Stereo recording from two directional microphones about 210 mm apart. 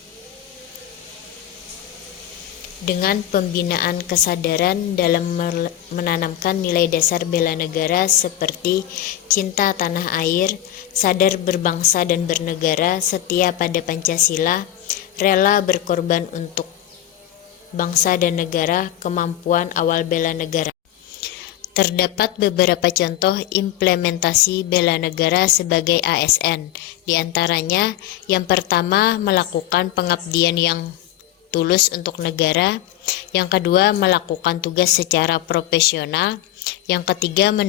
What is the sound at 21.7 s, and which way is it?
Speech, 45° left (ahead or behind).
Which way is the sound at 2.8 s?
45° left (ahead or behind).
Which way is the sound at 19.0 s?
40° left (ahead or behind).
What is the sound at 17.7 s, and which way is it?
A woman's voice, 40° left (ahead or behind).